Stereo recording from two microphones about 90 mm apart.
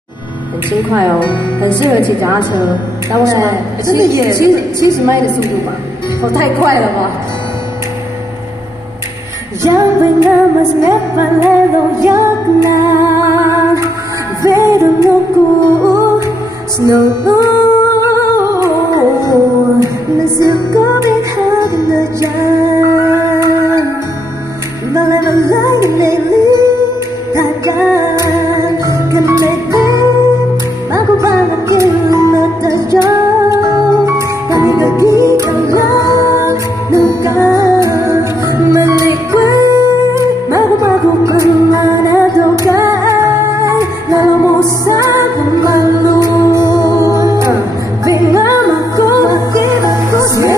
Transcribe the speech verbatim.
很轻快哦，很适合骑脚踏车，大概七七七十迈的速度吧。哦，太快了吧！ Yang bernama Nepalelo Yakna Vedonoku Snow Nasukobit Hagna Jan Baleva Lain Neli Tagan Kanete Aku banget kilina tajam Kami gagi kalang Nuka Melikwe Magu-magu kemana dokai Lalu musa pemalu Bila maku Kibaku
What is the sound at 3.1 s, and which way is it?
A woman's voice, 35° right (ahead or behind).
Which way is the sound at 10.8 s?
30° right (ahead or behind).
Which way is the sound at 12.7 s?
35° right (ahead or behind).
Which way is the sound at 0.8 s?
20° right (ahead or behind).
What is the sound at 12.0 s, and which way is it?
A woman's voice, 35° right (ahead or behind).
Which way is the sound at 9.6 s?
30° right (ahead or behind).